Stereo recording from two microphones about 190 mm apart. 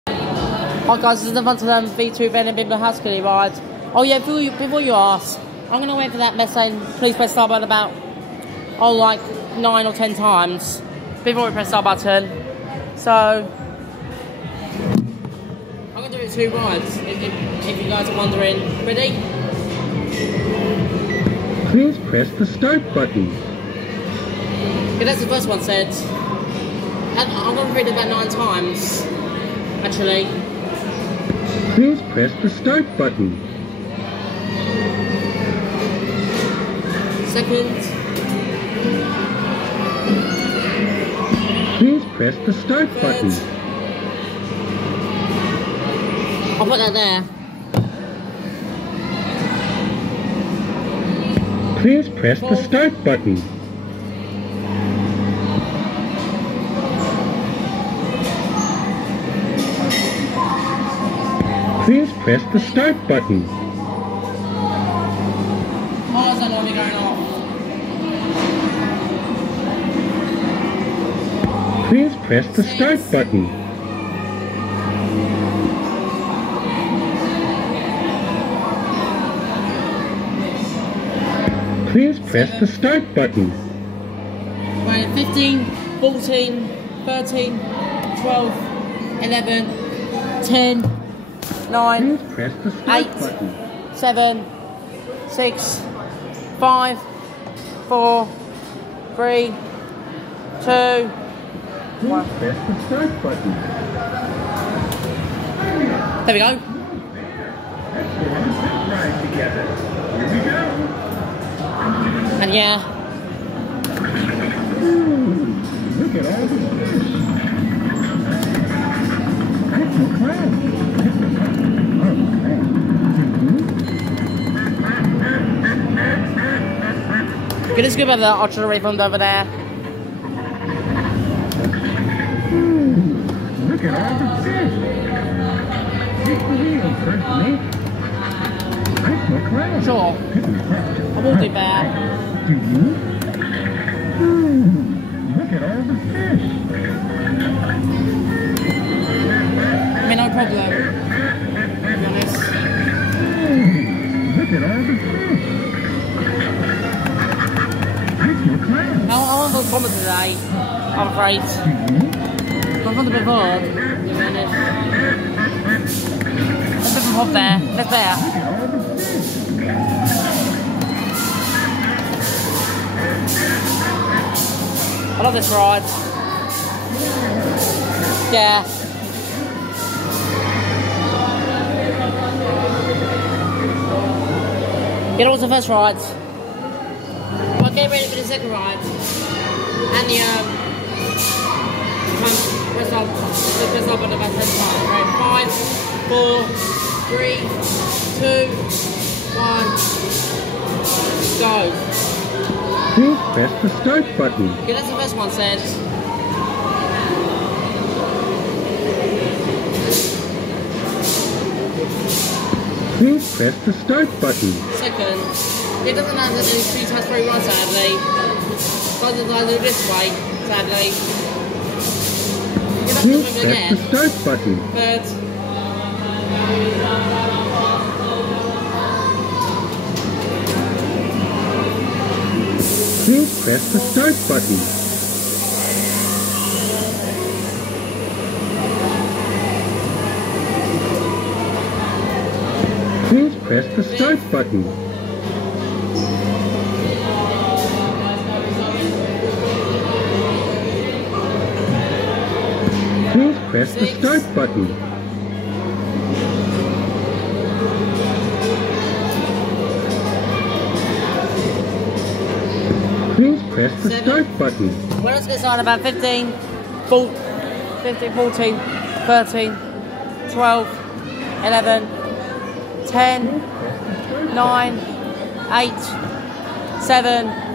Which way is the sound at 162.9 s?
15° right (ahead or behind).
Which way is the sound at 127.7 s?
40° right (ahead or behind).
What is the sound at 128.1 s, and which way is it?
Speech, 20° right (ahead or behind).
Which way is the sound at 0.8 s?
20° right (ahead or behind).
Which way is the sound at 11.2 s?
5° right (ahead or behind).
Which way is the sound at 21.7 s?
25° left (ahead or behind).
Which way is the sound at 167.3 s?
5° right (ahead or behind).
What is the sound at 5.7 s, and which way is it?
A woman's voice, 35° right (ahead or behind).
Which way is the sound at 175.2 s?
40° right (ahead or behind).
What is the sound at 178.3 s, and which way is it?
Speech, 25° right (ahead or behind).